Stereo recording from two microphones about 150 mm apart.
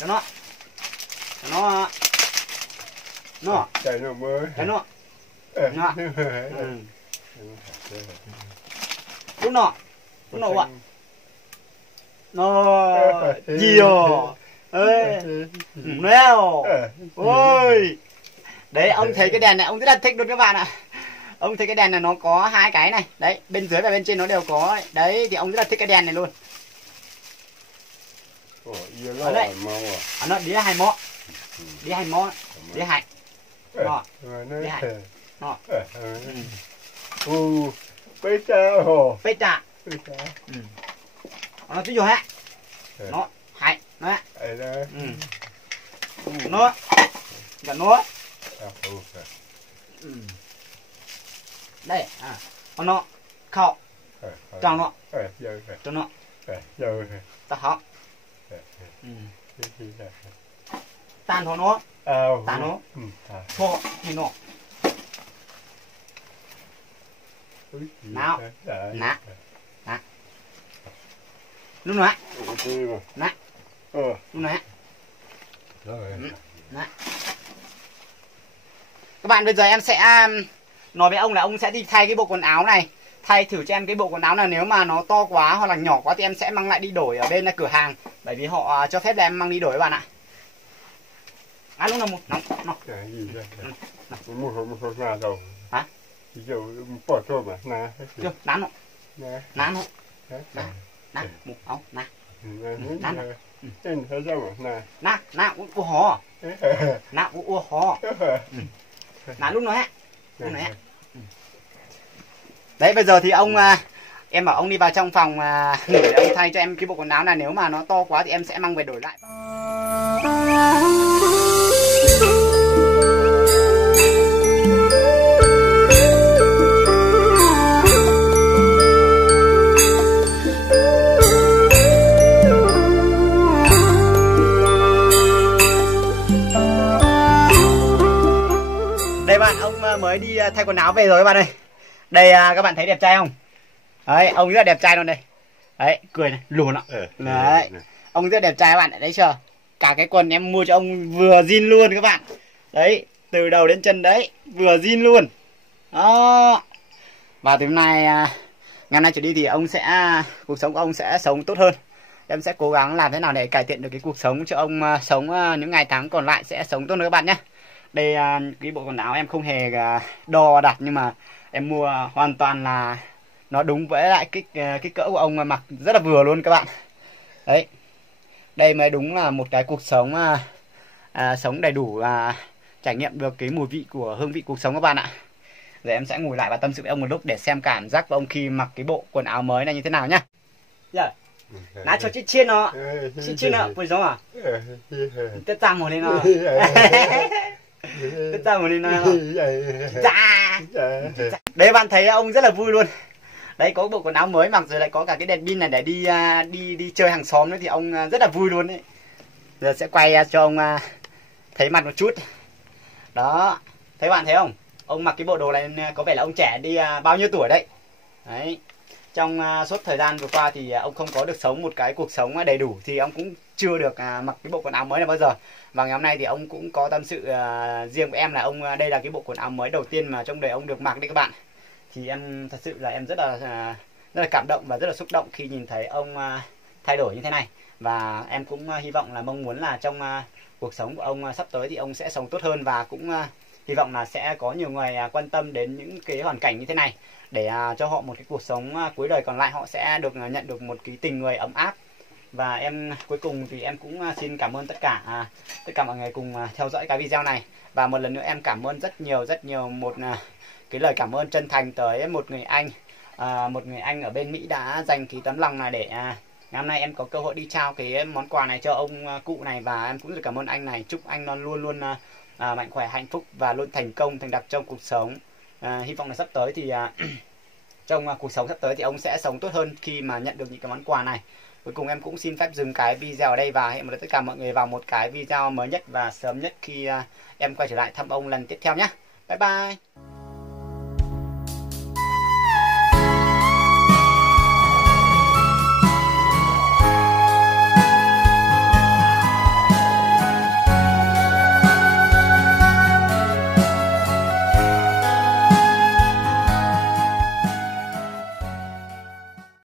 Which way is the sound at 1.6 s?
25° right (ahead or behind).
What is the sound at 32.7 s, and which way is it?
Speech, 25° right (ahead or behind).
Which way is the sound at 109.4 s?
20° right (ahead or behind).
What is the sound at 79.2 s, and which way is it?
Speech, 25° right (ahead or behind).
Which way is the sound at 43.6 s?
25° right (ahead or behind).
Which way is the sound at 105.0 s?
20° right (ahead or behind).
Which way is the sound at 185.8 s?
5° left (ahead or behind).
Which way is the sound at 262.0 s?
30° right (ahead or behind).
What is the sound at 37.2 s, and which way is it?
Speech, centre (ahead or behind).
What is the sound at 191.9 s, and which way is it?
Speech, 20° right (ahead or behind).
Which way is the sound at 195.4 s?
15° right (ahead or behind).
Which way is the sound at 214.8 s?
30° right (ahead or behind).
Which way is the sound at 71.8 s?
20° right (ahead or behind).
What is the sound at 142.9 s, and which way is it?
Speech, 10° right (ahead or behind).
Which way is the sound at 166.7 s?
10° right (ahead or behind).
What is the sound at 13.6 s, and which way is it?
Speech, 25° right (ahead or behind).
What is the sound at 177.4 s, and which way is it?
A man's voice, 35° right (ahead or behind).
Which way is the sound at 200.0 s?
20° right (ahead or behind).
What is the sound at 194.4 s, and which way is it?
Speech, 25° left (ahead or behind).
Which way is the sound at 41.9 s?
20° right (ahead or behind).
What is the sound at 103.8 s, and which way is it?
Speech, 10° left (ahead or behind).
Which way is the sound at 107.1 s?
20° right (ahead or behind).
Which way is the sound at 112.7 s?
20° right (ahead or behind).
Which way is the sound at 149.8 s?
35° right (ahead or behind).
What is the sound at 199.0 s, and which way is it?
Speech, 25° left (ahead or behind).